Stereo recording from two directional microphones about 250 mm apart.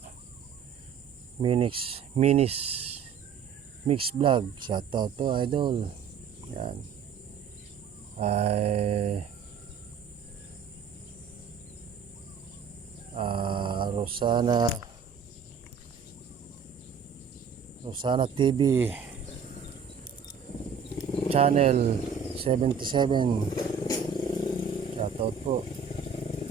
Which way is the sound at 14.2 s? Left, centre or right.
Centre.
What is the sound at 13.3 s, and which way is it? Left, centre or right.
Mantra, centre.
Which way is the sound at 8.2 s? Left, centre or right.
Right.